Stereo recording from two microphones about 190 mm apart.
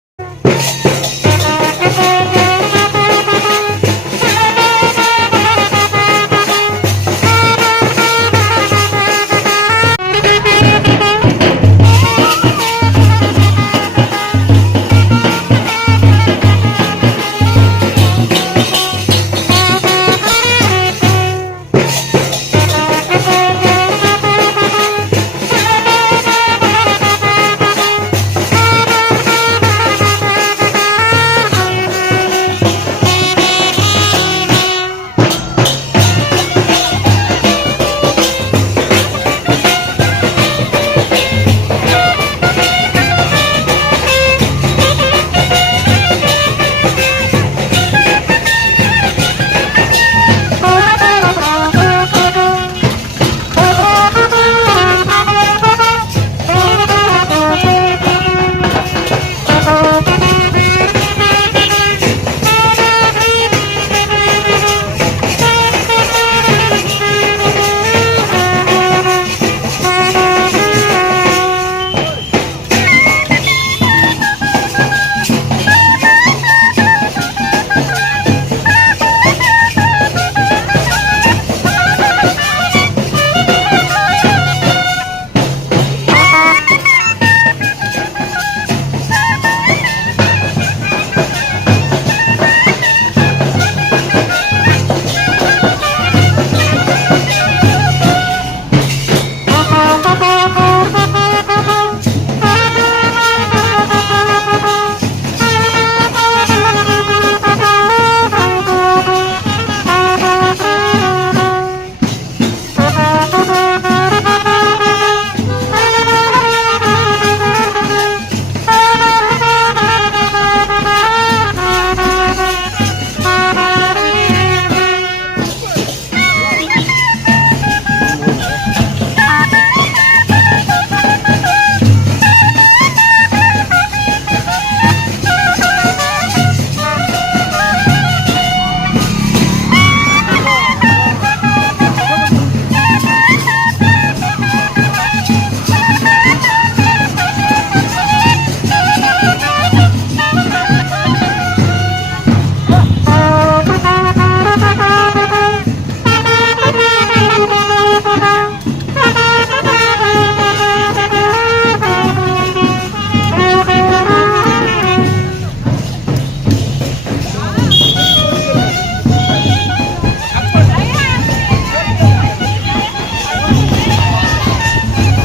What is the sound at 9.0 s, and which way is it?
Music, 15° right (ahead or behind).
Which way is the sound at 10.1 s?
50° right (ahead or behind).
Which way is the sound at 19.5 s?
20° right (ahead or behind).